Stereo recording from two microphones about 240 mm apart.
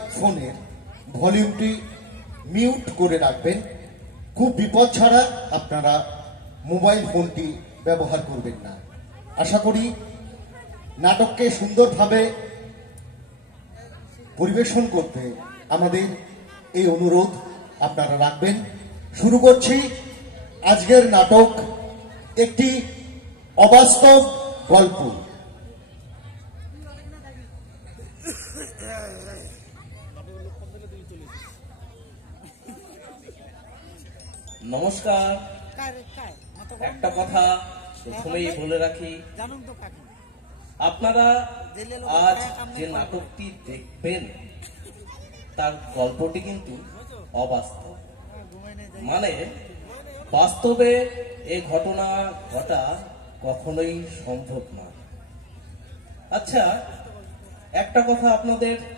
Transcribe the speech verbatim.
ফোনের ভলিউমটি মিউট করে রাখবেন। খুব বিপদ ছাড়া আপনারা মোবাইল ফোনটি ব্যবহার করবেন না। আশা করি নাটককে সুন্দরভাবে পরিবেশন করতে আমাদের এই অনুরোধ আপনারা রাখবেন। শুরু করছি আজকের নাটক, একটি অবাস্তব গল্প। নমস্কার। একটা কথা প্রথমেই বলে রাখি, আপনারা আজ যে নাটকটি দেখবেন তার গল্পটি কিন্তু অবাস্তব, মানে বাস্তবে এই ঘটনা ঘটা কখনোই সম্ভব না। আচ্ছা, একটা কথা আপনাদের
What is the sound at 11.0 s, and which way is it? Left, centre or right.
A man's voice, right.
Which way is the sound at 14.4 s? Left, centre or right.
Right.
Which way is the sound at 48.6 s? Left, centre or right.
Left.